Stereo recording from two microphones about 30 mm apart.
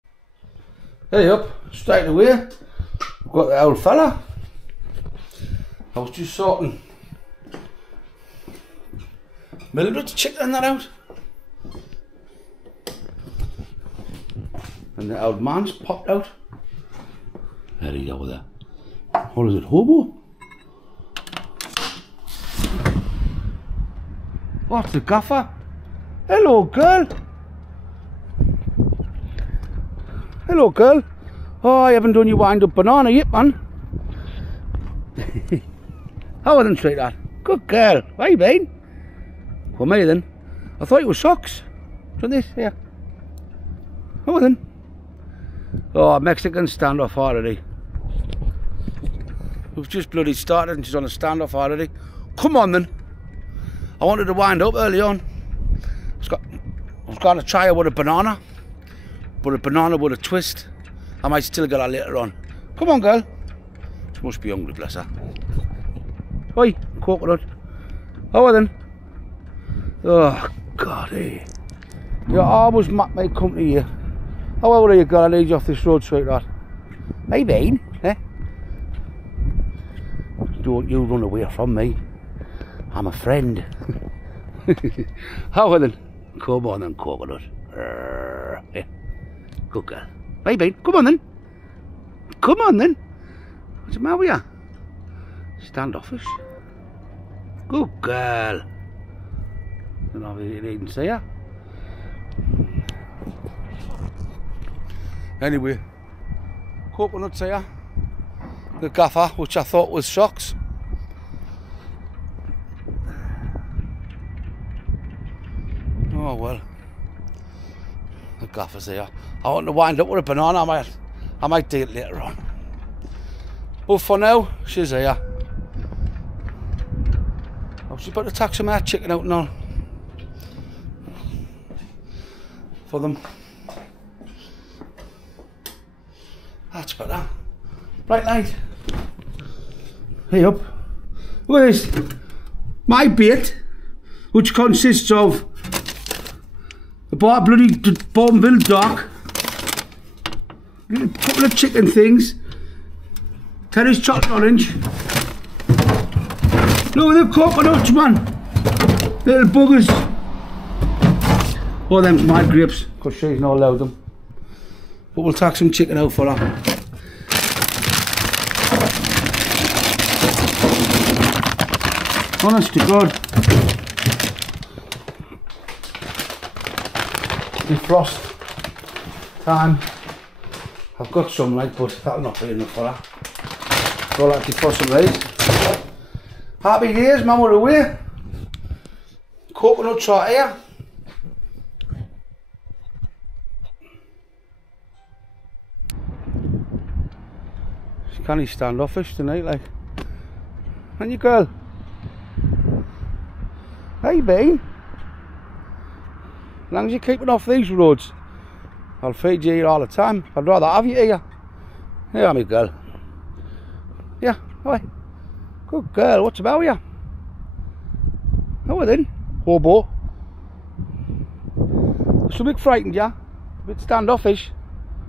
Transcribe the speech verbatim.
Hey up, straight away, I've got the old fella. I was just sorting Mildred, check that out. And the old man's popped out. There you go there. What is it, hobo? What's the gaffer? Hello girl. Hello girl. Oh, I haven't done your wind up banana yet, man. How are them, sweetheart? Good girl. Where you been? Well, me then. I thought you were socks. Done this here. How are them? Oh, Mexican standoff already. We've just bloody started and she's on a standoff already. Come on then. I wanted to wind up early on. I was, got, I was going to try her with a banana. But a banana with a twist. I might still get her later on. Come on, girl. She must be hungry, bless her. Oi, coconut. How are then? Oh, God, hey. You always make me company here. How old are you, girl? I need you off this road, sweetheart. Maybe, eh? Don't you run away from me. I'm a friend. How are then? Come on then, coconut. Uh, yeah. Good girl. Maybe. Come on then. Come on then. What's the matter with you? Standoffish. Good girl. I don't know if you didn't see her. Anyway, coconuts here. The gaffer, which I thought was socks. Oh well. The gaffer's here. I want to wind up with a banana. I might, I might do it later on. But for now, she's here. I was about to tax some of that chicken out and all. For them. That's better. Bright light. Hey up. Look at this. My bait, which consists of a bar bloody Bourneville Dock, a couple of chicken things, Terry's chocolate orange. Look at the coconuts, man. Little buggers. Oh, them's my grapes, because she's not allowed them. But we'll tack some chicken out for her. Honest to God. Defrost time. I've got some light, but that'll not be enough for her. So I'll have to defrost some rice. Happy days, man, we're away. Coconuts are here. Can he standoffish tonight, like? And you girl? How you been? As long as you keep it off these roads, I'll feed you here all the time. I'd rather have you here. Yeah, my girl. Yeah, alright. Good girl, what's about you? How are then? Hobo. Something frightened you? A bit standoffish.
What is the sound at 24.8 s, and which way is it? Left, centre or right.
Speech, centre.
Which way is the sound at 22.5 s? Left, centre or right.
Centre.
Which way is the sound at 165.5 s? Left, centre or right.
Centre.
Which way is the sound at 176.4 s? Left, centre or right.
Left.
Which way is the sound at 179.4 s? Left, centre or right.
Centre.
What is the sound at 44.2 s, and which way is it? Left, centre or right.
Speech, left.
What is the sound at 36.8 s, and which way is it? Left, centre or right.
Speech, left.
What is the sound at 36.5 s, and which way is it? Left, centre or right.
Speech, left.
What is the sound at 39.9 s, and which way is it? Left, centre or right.
Speech, left.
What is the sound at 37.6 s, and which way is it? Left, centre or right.
Speech, left.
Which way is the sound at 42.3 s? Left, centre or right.
Left.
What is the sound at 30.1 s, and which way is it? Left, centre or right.
Speech, left.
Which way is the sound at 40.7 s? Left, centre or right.
Left.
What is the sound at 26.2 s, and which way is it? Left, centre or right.
Speech, left.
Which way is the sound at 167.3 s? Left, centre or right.
Centre.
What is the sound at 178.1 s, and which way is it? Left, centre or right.
Typing, centre.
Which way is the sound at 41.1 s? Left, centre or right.
Left.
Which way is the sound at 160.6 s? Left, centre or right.
Centre.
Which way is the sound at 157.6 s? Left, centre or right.
Centre.